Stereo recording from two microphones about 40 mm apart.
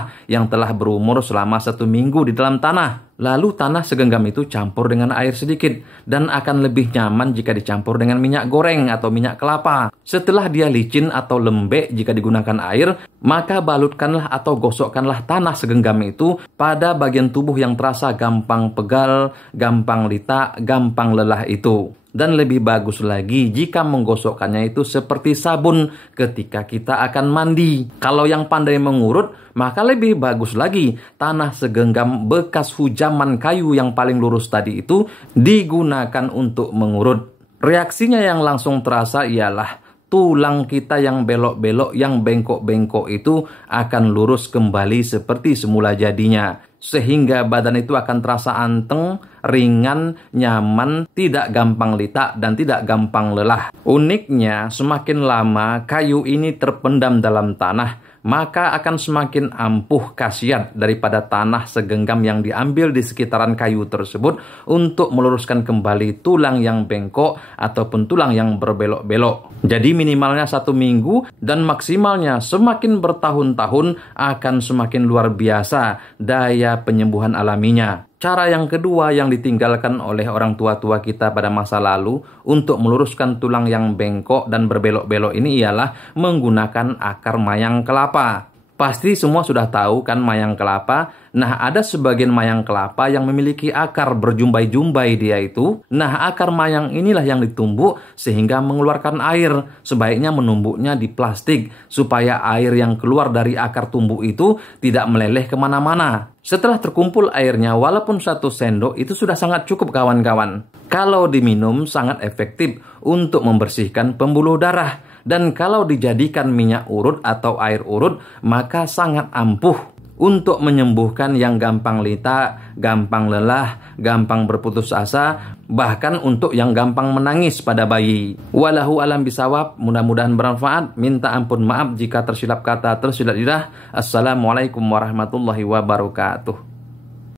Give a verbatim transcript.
yang telah berumur selama satu minggu di dalam tanah. Lalu tanah segenggam itu campur dengan air sedikit dan akan lebih nyaman jika dicampur dengan minyak goreng atau minyak kelapa. Setelah dia licin atau lembek jika digunakan air, maka balutkanlah atau gosokkanlah tanah segenggam itu pada bagian tubuh yang terasa gampang pegal, gampang litak, gampang lelah itu. Dan lebih bagus lagi jika menggosokkannya itu seperti sabun ketika kita akan mandi. Kalau yang pandai mengurut, maka lebih bagus lagi tanah segenggam bekas hujaman kayu yang paling lurus tadi itu digunakan untuk mengurut. Reaksinya yang langsung terasa ialah tulang kita yang belok-belok, yang bengkok-bengkok itu akan lurus kembali seperti semula jadinya. Sehingga badan itu akan terasa anteng, ringan, nyaman, tidak gampang litak, dan tidak gampang lelah. Uniknya, semakin lama kayu ini terpendam dalam tanah, maka akan semakin ampuh khasiat daripada tanah segenggam yang diambil di sekitaran kayu tersebut untuk meluruskan kembali tulang yang bengkok ataupun tulang yang berbelok-belok. Jadi minimalnya satu minggu dan maksimalnya semakin bertahun-tahun akan semakin luar biasa daya penyembuhan alaminya. Cara yang kedua yang ditinggalkan oleh orang tua-tua kita pada masa lalu untuk meluruskan tulang yang bengkok dan berbelok-belok ini ialah menggunakan akar mayang kelapa. Pasti semua sudah tahu kan mayang kelapa. Nah, ada sebagian mayang kelapa yang memiliki akar berjumbai-jumbai dia itu. Nah, akar mayang inilah yang ditumbuk sehingga mengeluarkan air. Sebaiknya menumbuknya di plastik supaya air yang keluar dari akar tumbuk itu tidak meleleh kemana-mana. Setelah terkumpul airnya, walaupun satu sendok itu sudah sangat cukup kawan-kawan. Kalau diminum sangat efektif untuk membersihkan pembuluh darah. Dan kalau dijadikan minyak urut atau air urut, maka sangat ampuh untuk menyembuhkan yang gampang litak, gampang lelah, gampang berputus asa, bahkan untuk yang gampang menangis pada bayi. Wallahu alam bisawab, mudah-mudahan bermanfaat. Minta ampun maaf jika tersilap kata, tersilap lidah. Assalamualaikum warahmatullahi wabarakatuh.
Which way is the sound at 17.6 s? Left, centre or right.
Left.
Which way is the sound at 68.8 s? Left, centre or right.
Left.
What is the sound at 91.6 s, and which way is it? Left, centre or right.
Speech, left.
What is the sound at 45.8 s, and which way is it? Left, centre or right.
Speech, left.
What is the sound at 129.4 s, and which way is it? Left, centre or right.
Speech, left.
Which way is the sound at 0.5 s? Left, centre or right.
Left.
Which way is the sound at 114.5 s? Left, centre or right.
Left.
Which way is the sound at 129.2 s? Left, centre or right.
Left.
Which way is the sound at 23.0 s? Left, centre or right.
Left.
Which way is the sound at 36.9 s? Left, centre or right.
Left.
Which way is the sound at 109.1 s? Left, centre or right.
Left.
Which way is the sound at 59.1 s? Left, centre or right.
Left.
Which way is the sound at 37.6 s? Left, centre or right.
Left.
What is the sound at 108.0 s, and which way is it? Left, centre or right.
Speech, left.